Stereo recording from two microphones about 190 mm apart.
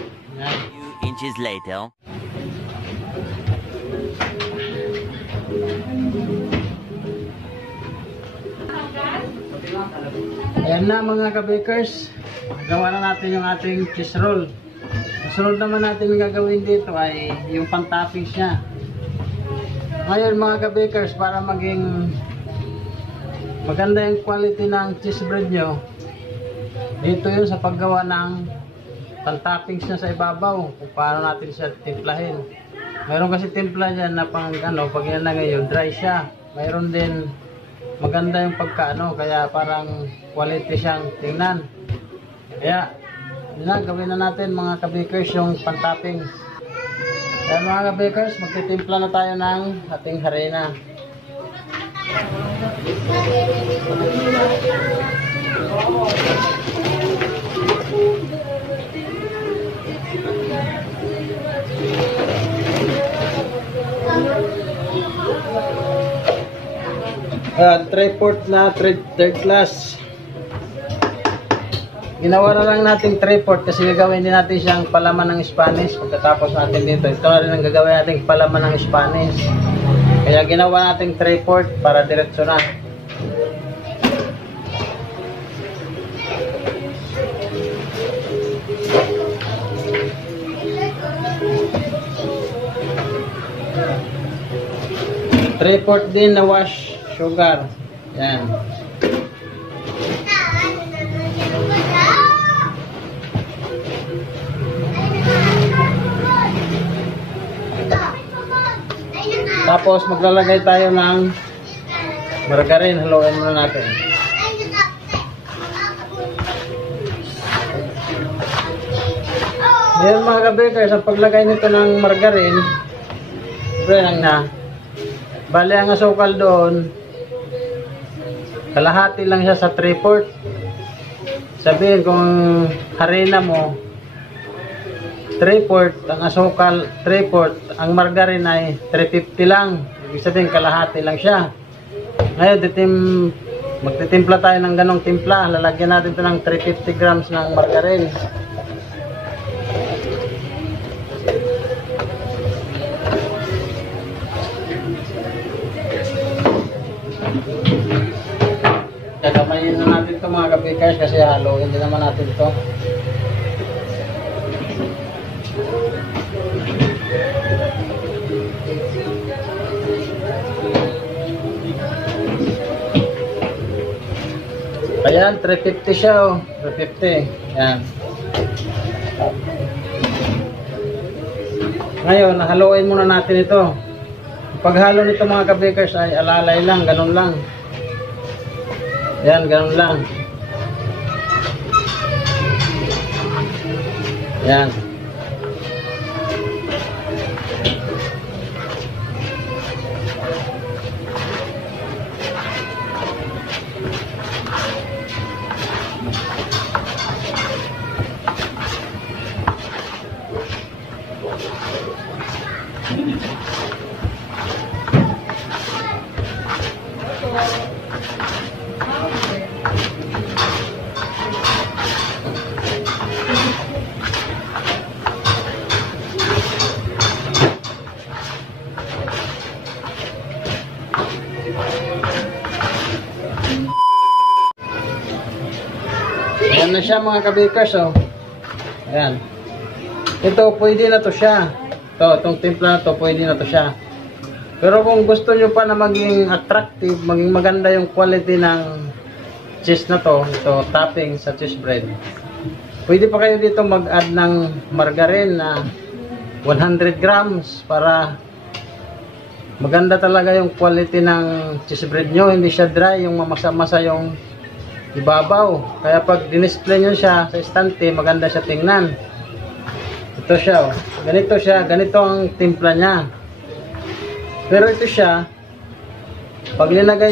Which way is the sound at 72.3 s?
15° left (ahead or behind).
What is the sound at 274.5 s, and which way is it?
A man's voice, 15° left (ahead or behind).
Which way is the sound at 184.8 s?
15° left (ahead or behind).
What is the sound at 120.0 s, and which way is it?
Speech, 10° left (ahead or behind).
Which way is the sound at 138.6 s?
10° left (ahead or behind).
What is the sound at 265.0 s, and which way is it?
A man's voice, 15° left (ahead or behind).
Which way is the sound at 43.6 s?
15° left (ahead or behind).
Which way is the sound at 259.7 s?
15° left (ahead or behind).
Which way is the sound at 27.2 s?
25° left (ahead or behind).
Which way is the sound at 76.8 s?
15° left (ahead or behind).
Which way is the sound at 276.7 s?
15° left (ahead or behind).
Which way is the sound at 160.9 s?
20° left (ahead or behind).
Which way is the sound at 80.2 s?
20° left (ahead or behind).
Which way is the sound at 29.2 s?
15° left (ahead or behind).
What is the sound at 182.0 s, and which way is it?
A man's voice, 15° left (ahead or behind).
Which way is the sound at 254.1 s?
20° left (ahead or behind).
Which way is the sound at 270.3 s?
15° left (ahead or behind).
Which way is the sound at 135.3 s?
10° left (ahead or behind).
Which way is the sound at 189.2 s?
15° left (ahead or behind).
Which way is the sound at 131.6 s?
15° left (ahead or behind).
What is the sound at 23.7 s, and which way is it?
A man's voice, 15° left (ahead or behind).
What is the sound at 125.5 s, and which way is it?
Speech, 10° left (ahead or behind).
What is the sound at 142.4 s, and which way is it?
A man's voice, 5° left (ahead or behind).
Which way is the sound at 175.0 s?
25° left (ahead or behind).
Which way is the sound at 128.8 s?
10° left (ahead or behind).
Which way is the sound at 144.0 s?
10° left (ahead or behind).